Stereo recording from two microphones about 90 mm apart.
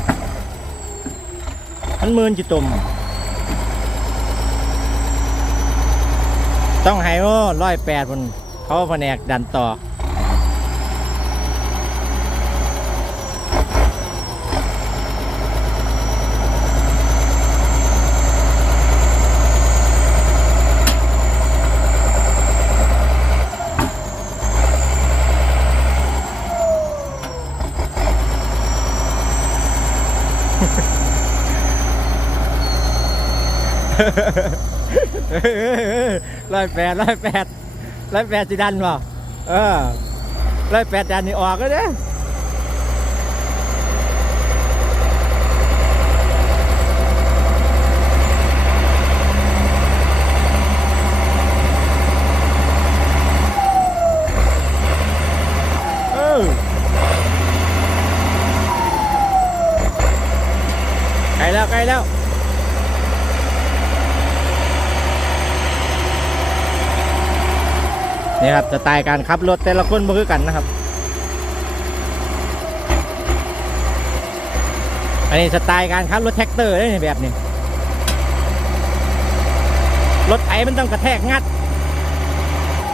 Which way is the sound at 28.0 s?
Centre (ahead or behind).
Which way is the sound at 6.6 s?
5° right (ahead or behind).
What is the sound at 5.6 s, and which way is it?
Vehicle, 5° right (ahead or behind).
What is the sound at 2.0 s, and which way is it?
Speech, 10° right (ahead or behind).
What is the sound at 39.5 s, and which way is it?
Speech, 30° right (ahead or behind).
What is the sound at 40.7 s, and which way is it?
Speech, 10° right (ahead or behind).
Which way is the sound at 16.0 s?
5° right (ahead or behind).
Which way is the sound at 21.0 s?
5° right (ahead or behind).